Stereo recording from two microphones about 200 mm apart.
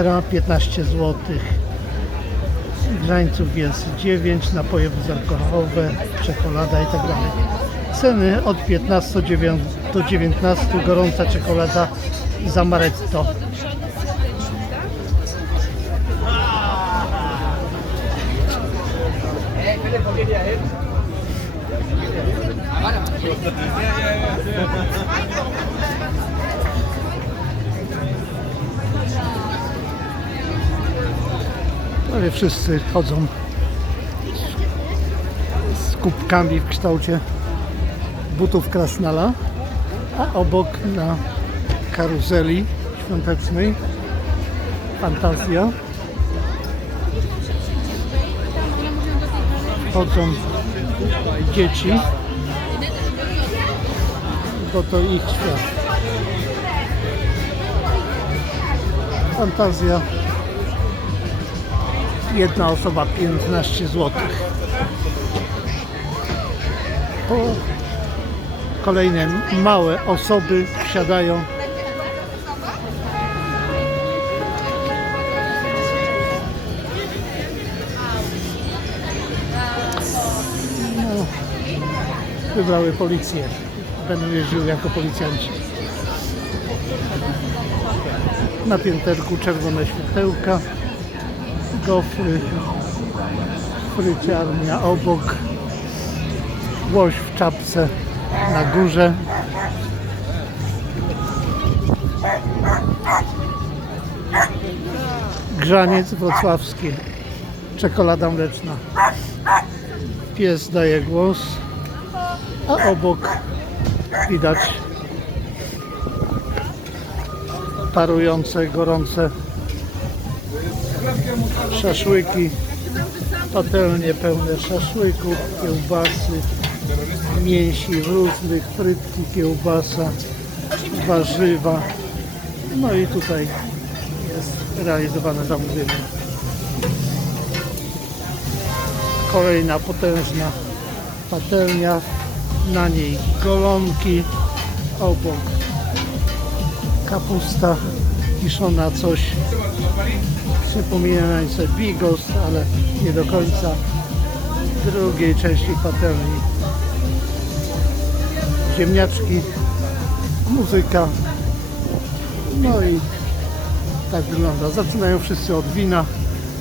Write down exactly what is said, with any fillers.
piętnaście złotych. Grzańców jest dziewięć, napoje bezalkoholowe, czekolada i tak dalej. Ceny od piętnastu do dziewiętnastu, gorąca czekolada z amaretto. Ale wszyscy chodzą z kubkami w kształcie butów Krasnala, a obok na karuzeli świątecznej Fantazja chodzą dzieci, bo to ich świat. Fantazja, jedna osoba piętnaście złotych. Po kolejne małe osoby wsiadają no, wybrały policję. Będą jeździły jako policjanci. Na pięterku czerwone światełka, gofry, fryciarnia obok, łoś w czapce na górze. Grzaniec wrocławski, czekolada mleczna. Pies daje głos, a obok widać parujące, gorące szaszłyki, patelnie pełne szaszłyków, kiełbasy, mięsi różnych, frytki, kiełbasa, warzywa. No i tutaj jest realizowane zamówienie. Kolejna potężna patelnia, na niej golonki, obok kapusta kiszona, coś przypominające bigos, ale nie do końca. W drugiej części patelni ziemniaczki, muzyka, no i tak wygląda. Zaczynają wszyscy od wina.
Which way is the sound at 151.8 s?
5° right (ahead or behind).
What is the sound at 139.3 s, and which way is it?
Speech, centre (ahead or behind).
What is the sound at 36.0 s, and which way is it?
Speech, 5° right (ahead or behind).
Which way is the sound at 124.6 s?
20° left (ahead or behind).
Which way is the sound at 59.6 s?
15° left (ahead or behind).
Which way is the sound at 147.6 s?
15° left (ahead or behind).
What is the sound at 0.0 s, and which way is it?
Speech, 5° left (ahead or behind).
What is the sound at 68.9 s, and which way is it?
Speech, 5° right (ahead or behind).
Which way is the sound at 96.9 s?
10° left (ahead or behind).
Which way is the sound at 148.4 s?
5° right (ahead or behind).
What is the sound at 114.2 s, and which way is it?
Speech, 15° left (ahead or behind).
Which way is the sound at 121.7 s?
Centre (ahead or behind).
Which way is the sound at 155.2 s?
Centre (ahead or behind).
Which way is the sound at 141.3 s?
30° right (ahead or behind).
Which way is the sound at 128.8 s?
20° right (ahead or behind).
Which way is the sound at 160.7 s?
15° right (ahead or behind).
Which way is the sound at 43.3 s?
10° left (ahead or behind).